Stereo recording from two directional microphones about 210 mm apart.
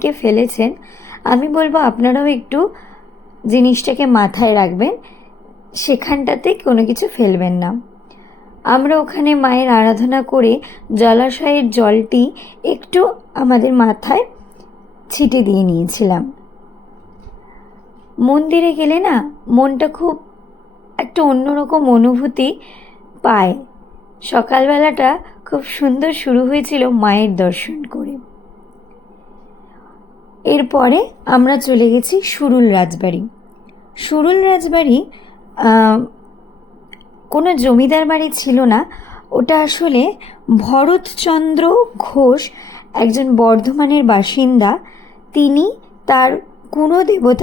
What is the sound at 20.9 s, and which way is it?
A woman's voice, 5° left (ahead or behind).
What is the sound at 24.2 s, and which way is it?
A woman's voice, 10° left (ahead or behind).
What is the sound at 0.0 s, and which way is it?
A woman's voice, 15° left (ahead or behind).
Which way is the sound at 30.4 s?
15° left (ahead or behind).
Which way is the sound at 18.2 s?
10° left (ahead or behind).